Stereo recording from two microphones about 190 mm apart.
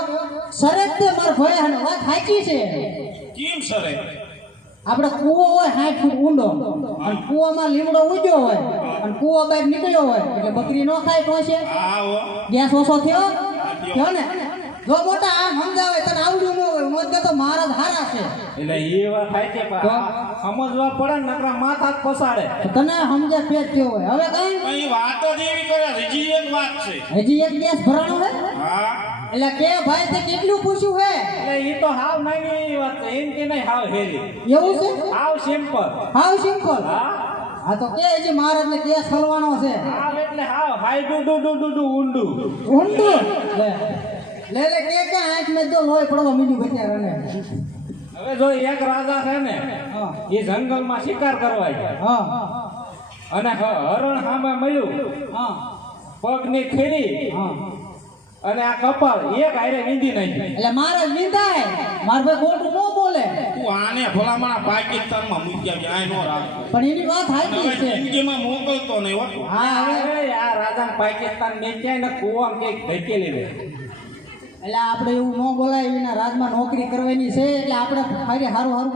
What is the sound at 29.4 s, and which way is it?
A man's voice, 30° left (ahead or behind).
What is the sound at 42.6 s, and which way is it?
A man's voice, 30° left (ahead or behind).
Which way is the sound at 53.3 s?
30° left (ahead or behind).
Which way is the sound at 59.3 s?
30° left (ahead or behind).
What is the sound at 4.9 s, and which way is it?
A man's voice, 30° left (ahead or behind).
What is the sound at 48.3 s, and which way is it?
A man's voice, 30° left (ahead or behind).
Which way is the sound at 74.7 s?
30° left (ahead or behind).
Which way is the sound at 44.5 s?
30° left (ahead or behind).